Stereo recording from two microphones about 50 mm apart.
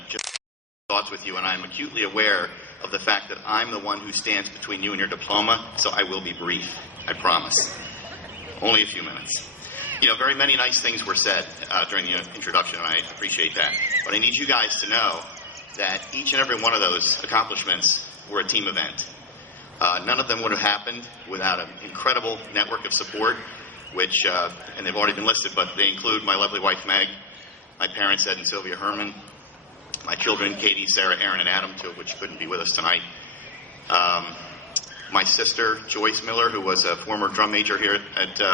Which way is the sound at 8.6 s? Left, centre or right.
Left.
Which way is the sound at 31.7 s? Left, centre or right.
Left.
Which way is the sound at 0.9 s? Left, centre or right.
Left.